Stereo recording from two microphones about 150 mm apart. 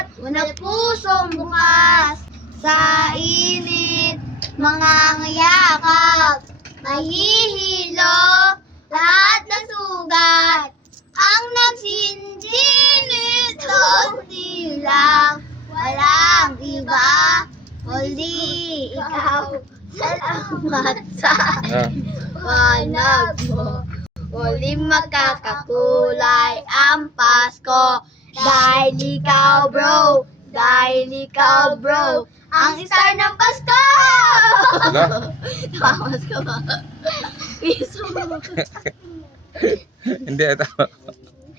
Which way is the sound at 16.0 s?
5° right (ahead or behind).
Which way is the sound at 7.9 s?
5° right (ahead or behind).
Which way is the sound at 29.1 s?
5° right (ahead or behind).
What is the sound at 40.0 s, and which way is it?
A man's voice, 35° right (ahead or behind).